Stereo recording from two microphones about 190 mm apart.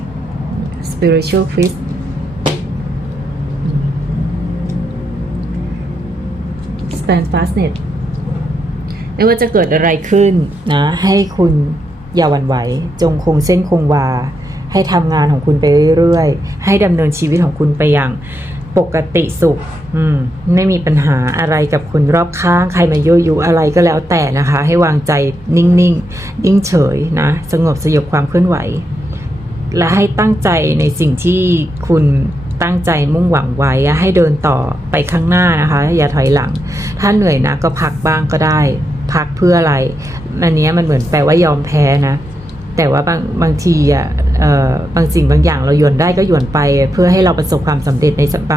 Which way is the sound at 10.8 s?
20° right (ahead or behind).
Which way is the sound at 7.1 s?
60° right (ahead or behind).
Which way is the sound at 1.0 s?
60° right (ahead or behind).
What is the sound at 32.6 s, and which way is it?
Speech, 15° right (ahead or behind).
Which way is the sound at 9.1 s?
50° right (ahead or behind).